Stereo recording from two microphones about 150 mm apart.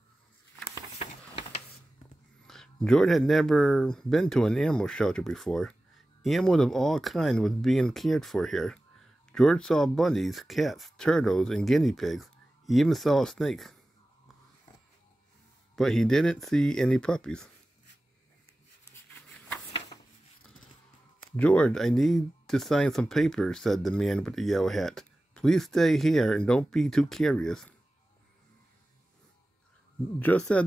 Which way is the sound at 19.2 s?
10° left (ahead or behind).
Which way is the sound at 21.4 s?
10° left (ahead or behind).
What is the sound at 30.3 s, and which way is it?
Speech, 10° left (ahead or behind).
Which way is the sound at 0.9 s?
45° left (ahead or behind).